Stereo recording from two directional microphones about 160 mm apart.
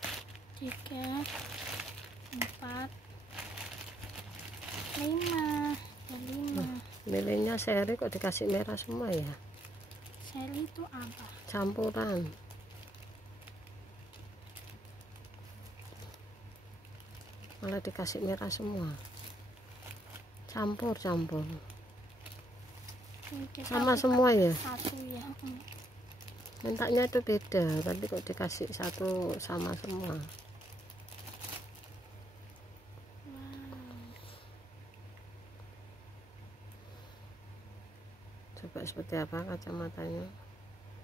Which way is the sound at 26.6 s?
25° left (ahead or behind).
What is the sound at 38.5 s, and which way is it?
Speech, 20° left (ahead or behind).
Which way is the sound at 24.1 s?
20° left (ahead or behind).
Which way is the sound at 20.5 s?
25° left (ahead or behind).